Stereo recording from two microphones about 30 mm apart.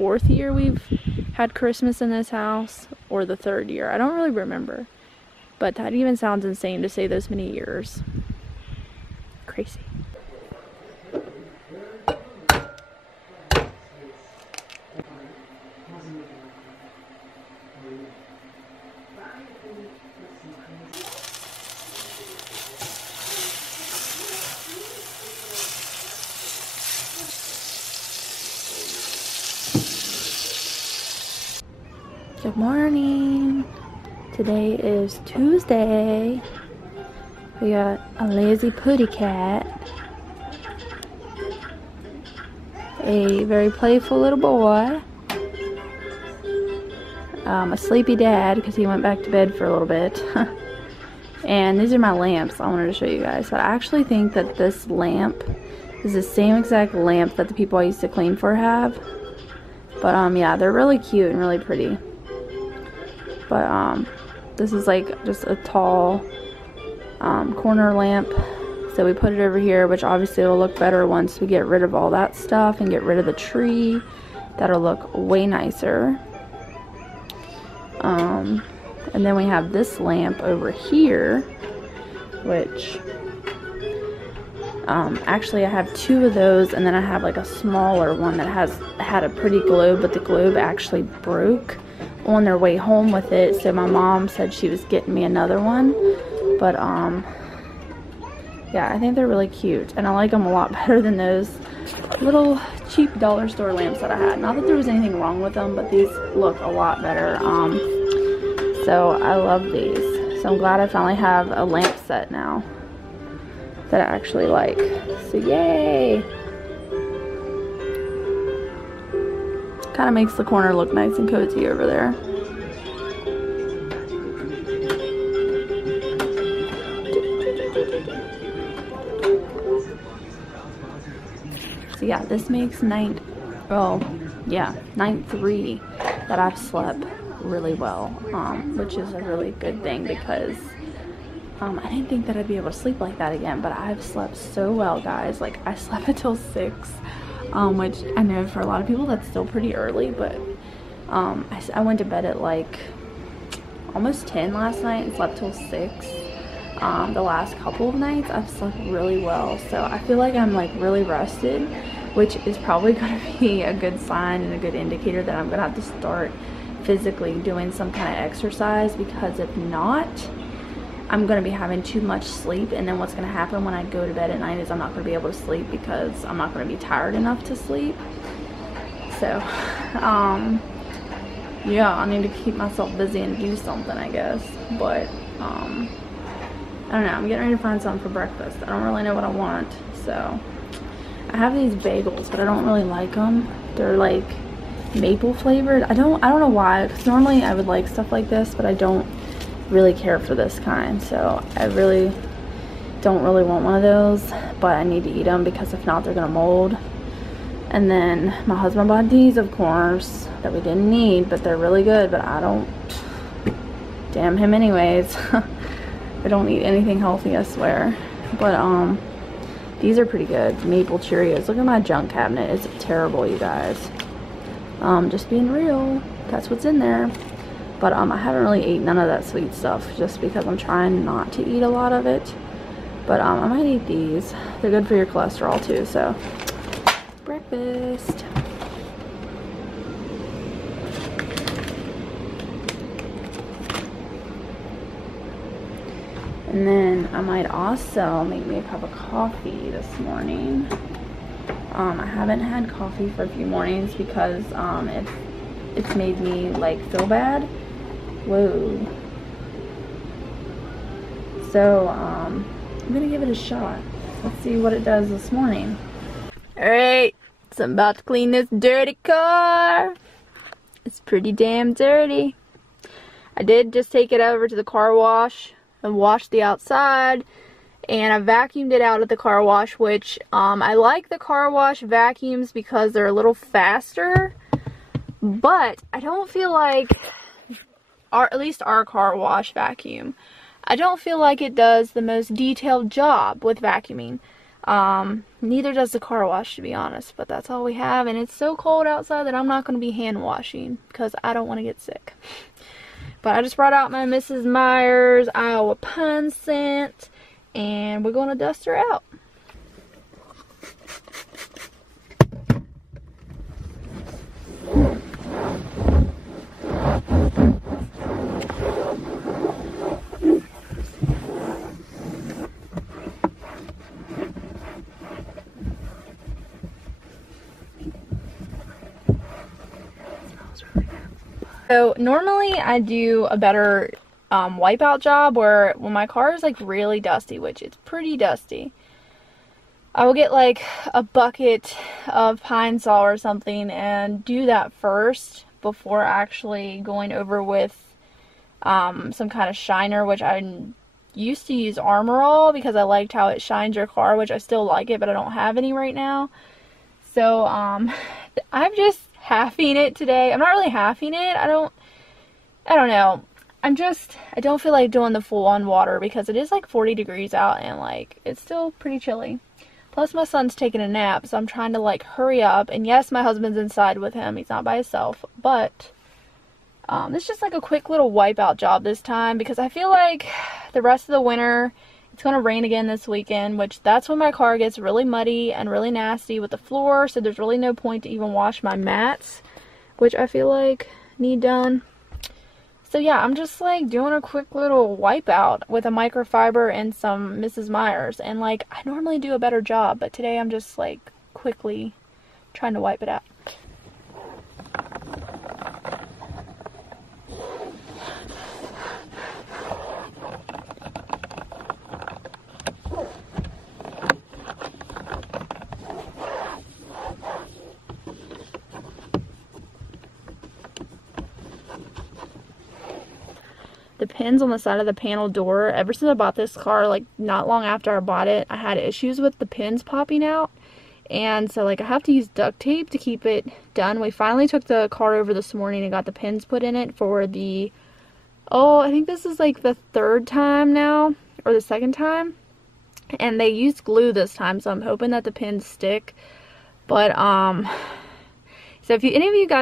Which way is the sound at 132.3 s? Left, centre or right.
Centre.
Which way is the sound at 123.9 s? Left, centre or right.
Centre.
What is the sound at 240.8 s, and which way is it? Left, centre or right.
Vehicle, right.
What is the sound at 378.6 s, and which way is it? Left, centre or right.
Speech, centre.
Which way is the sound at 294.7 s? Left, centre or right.
Centre.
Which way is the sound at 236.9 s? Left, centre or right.
Centre.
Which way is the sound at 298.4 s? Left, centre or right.
Right.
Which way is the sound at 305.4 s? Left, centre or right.
Centre.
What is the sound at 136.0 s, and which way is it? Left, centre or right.
Music, right.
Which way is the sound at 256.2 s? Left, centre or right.
Centre.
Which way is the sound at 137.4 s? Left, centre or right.
Right.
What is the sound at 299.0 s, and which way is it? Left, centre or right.
A woman's voice, right.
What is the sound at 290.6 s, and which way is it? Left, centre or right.
A woman's voice, centre.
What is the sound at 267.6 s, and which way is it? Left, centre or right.
Speech, centre.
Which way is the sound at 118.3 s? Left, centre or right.
Centre.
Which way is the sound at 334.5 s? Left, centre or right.
Centre.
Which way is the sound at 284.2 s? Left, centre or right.
Centre.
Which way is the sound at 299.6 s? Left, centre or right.
Centre.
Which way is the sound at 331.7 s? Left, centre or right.
Centre.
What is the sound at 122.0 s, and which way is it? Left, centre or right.
Music, centre.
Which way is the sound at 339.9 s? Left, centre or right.
Centre.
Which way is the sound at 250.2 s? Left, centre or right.
Centre.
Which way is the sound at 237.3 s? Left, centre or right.
Centre.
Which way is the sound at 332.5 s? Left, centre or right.
Centre.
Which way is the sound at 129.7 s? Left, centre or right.
Right.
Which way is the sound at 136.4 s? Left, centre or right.
Centre.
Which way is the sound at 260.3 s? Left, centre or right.
Centre.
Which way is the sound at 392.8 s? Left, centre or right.
Centre.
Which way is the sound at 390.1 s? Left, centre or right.
Left.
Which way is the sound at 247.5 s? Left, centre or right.
Centre.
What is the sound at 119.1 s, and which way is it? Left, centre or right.
Music, left.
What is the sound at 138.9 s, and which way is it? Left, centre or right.
A woman's voice, centre.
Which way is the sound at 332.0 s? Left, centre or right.
Centre.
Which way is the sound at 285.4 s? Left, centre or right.
Centre.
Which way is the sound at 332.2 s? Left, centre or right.
Centre.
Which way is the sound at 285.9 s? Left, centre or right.
Left.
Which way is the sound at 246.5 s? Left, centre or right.
Centre.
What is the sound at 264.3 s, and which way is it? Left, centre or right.
A woman's voice, centre.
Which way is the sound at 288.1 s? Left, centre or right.
Centre.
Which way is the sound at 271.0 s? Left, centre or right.
Left.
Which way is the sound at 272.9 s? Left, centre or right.
Left.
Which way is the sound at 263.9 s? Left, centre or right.
Left.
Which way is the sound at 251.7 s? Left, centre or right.
Centre.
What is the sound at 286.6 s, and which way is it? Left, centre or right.
A woman's voice, left.